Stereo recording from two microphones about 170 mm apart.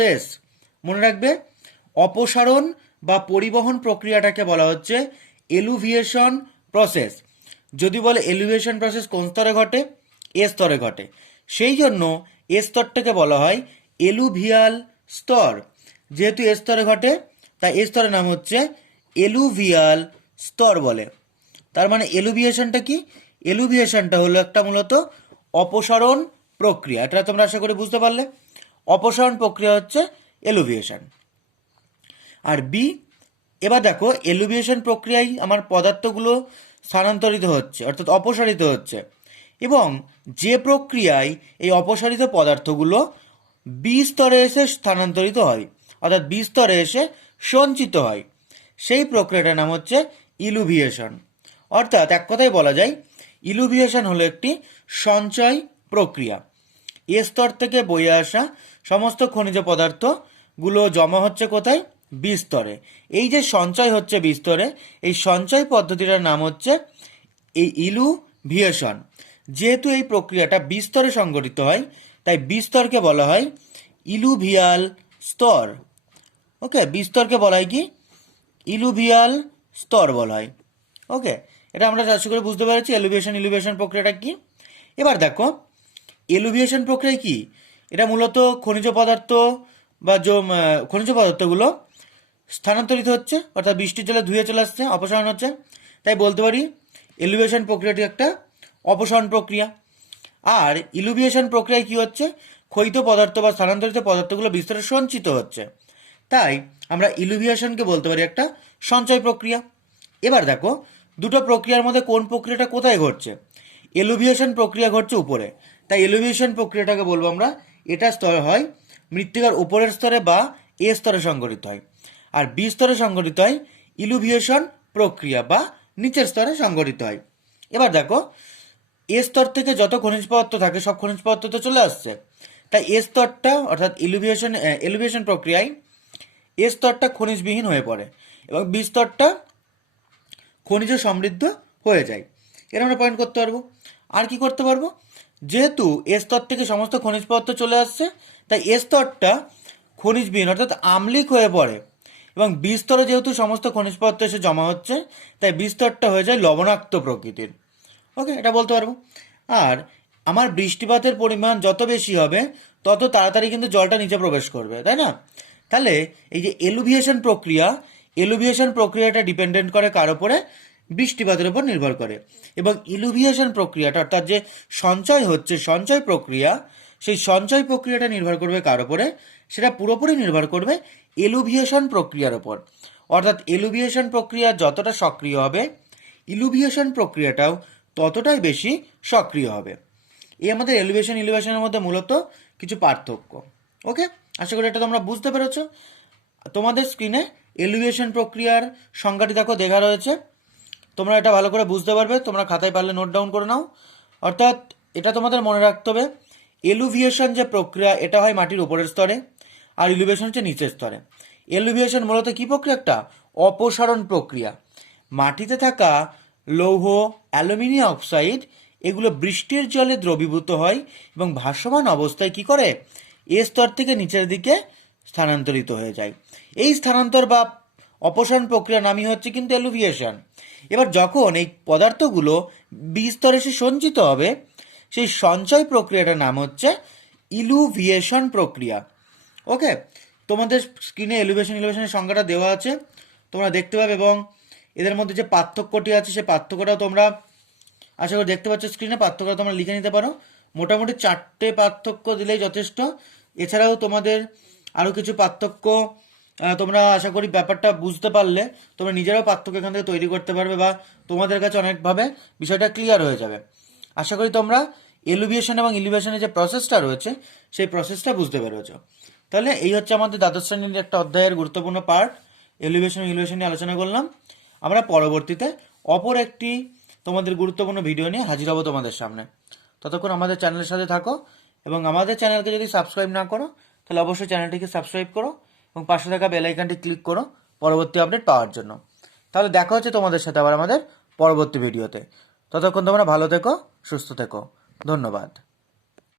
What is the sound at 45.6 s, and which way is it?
Speech, 45° left (ahead or behind).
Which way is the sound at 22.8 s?
55° left (ahead or behind).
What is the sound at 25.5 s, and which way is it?
Speech, 45° left (ahead or behind).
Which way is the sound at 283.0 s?
15° left (ahead or behind).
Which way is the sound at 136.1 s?
45° left (ahead or behind).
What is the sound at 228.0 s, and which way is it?
Speech, 45° left (ahead or behind).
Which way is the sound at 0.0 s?
55° left (ahead or behind).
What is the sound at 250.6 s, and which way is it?
Speech, 50° left (ahead or behind).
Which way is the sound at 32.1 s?
45° left (ahead or behind).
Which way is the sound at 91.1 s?
45° left (ahead or behind).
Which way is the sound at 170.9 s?
60° left (ahead or behind).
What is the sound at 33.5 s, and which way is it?
Speech, 45° left (ahead or behind).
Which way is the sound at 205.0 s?
35° left (ahead or behind).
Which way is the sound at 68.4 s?
50° left (ahead or behind).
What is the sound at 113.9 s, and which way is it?
Speech, 40° left (ahead or behind).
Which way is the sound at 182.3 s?
35° left (ahead or behind).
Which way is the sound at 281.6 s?
45° left (ahead or behind).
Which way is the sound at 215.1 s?
40° left (ahead or behind).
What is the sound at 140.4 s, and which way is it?
Speech, 55° left (ahead or behind).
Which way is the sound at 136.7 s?
35° left (ahead or behind).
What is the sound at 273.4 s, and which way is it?
Speech, 45° left (ahead or behind).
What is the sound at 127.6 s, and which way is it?
Speech, 45° left (ahead or behind).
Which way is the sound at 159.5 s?
50° left (ahead or behind).